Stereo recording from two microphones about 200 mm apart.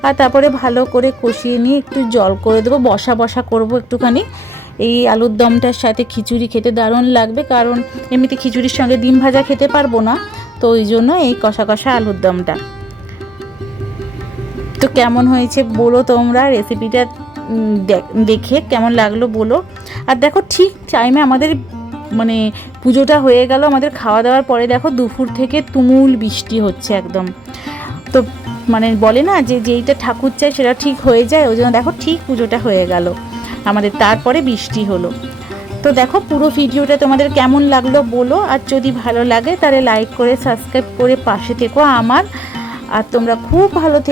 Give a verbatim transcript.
আর তারপরে ভালো করে কষিয়ে নিয়ে একটু জল করে দেবো, বসা বসা করবো একটুখানি। এই আলুর দমটার সাথে খিচুড়ি খেতে দারুণ লাগবে, কারণ এমনিতে খিচুড়ির সঙ্গে ডিম ভাজা খেতে পারবো না, তো ওই জন্য এই কষা কষা আলুর দমটা। তো কেমন হয়েছে বলো তোমরা, রেসিপিটা দেখে কেমন লাগলো বলো। আর দেখো ঠিক টাইমে আমাদের মানে পুজোটা হয়ে গেল, আমাদের খাওয়া দাওয়ার পরে দেখো দুপুর থেকে তুমুল বৃষ্টি হচ্ছে একদম। তো মানে বলে না যে যেইটা ঠাকুর চাই সেটা ঠিক হয়ে যায়, ওই জন্য দেখো ঠিক পুজোটা হয়ে গেল আমাদের, তারপরে বৃষ্টি হলো। তো দেখো পুরো ভিডিওটা তোমাদের কেমন লাগলো বলো, আর যদি ভালো লাগে তাহলে লাইক করে সাবস্ক্রাইব করে পাশে থেকো আমার। আর তোমরা খুব ভালো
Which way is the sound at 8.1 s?
Centre (ahead or behind).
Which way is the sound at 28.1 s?
15° left (ahead or behind).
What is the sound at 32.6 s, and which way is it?
A woman's voice, 15° left (ahead or behind).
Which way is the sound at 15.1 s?
15° left (ahead or behind).